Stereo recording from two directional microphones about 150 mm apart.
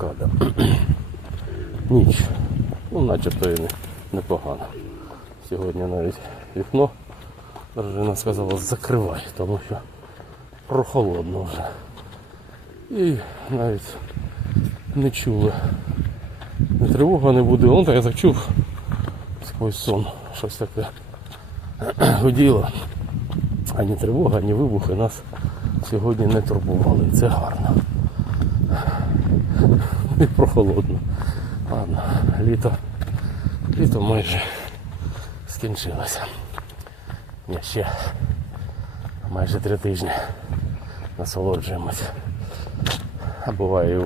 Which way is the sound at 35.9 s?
30° right (ahead or behind).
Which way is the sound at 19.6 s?
30° right (ahead or behind).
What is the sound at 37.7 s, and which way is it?
Speech, 30° right (ahead or behind).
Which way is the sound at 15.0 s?
35° right (ahead or behind).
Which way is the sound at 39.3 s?
25° right (ahead or behind).